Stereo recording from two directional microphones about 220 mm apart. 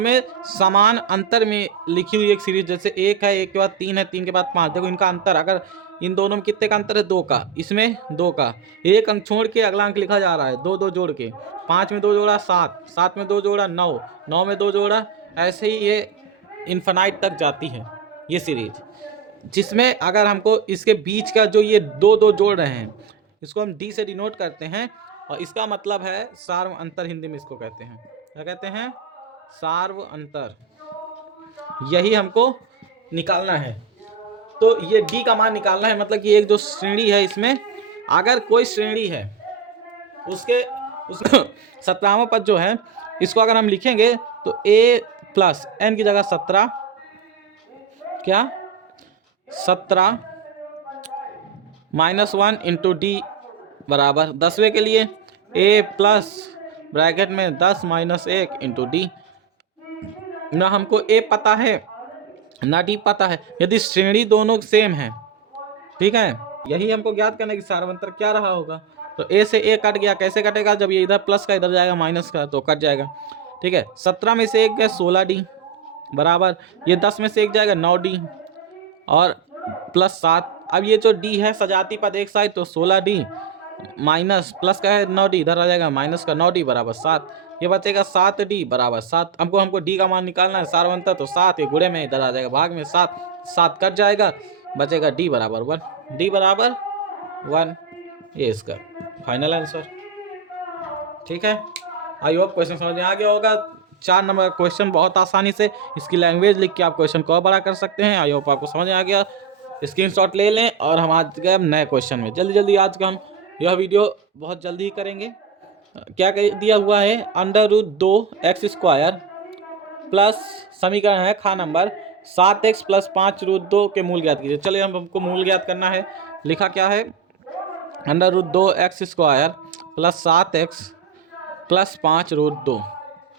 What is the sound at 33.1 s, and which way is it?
A man's voice, 40° right (ahead or behind).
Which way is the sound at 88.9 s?
40° right (ahead or behind).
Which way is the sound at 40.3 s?
35° right (ahead or behind).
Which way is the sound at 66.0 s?
45° right (ahead or behind).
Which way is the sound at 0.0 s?
40° right (ahead or behind).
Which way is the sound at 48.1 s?
35° right (ahead or behind).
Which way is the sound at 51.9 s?
40° right (ahead or behind).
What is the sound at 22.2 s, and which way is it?
Speech, 45° right (ahead or behind).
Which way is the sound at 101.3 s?
45° right (ahead or behind).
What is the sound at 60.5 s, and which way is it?
Speech, 55° right (ahead or behind).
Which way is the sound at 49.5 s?
40° right (ahead or behind).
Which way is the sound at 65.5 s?
45° right (ahead or behind).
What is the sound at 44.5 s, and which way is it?
Speech, 40° right (ahead or behind).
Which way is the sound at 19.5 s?
45° right (ahead or behind).